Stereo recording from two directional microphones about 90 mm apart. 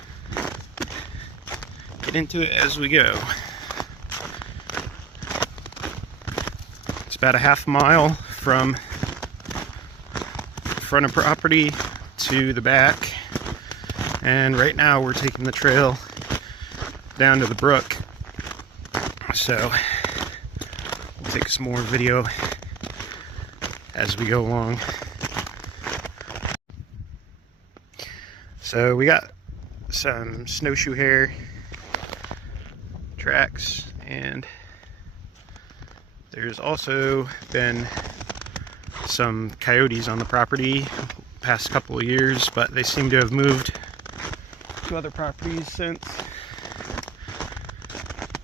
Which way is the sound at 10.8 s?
65° left (ahead or behind).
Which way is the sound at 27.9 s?
55° left (ahead or behind).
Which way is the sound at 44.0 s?
20° left (ahead or behind).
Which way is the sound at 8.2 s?
90° left.